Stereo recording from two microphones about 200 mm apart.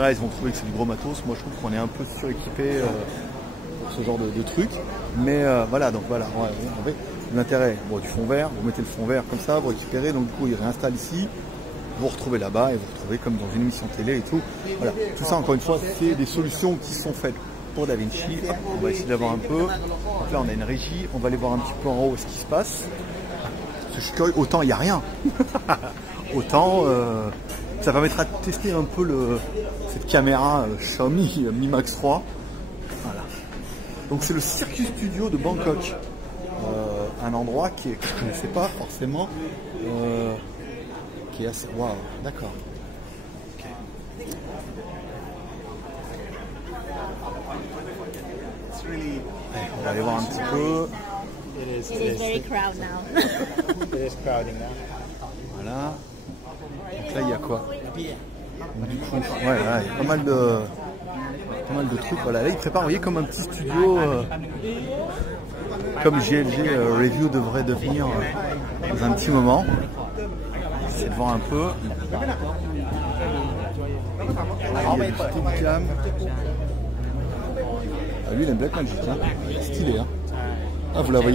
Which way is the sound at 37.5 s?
15° right (ahead or behind).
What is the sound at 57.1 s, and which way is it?
Speech, 5° right (ahead or behind).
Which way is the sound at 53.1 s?
65° right (ahead or behind).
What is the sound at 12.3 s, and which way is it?
Speech, centre (ahead or behind).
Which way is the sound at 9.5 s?
15° right (ahead or behind).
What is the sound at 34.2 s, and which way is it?
Speech, 15° right (ahead or behind).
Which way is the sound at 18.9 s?
5° left (ahead or behind).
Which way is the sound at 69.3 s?
25° right (ahead or behind).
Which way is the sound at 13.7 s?
15° right (ahead or behind).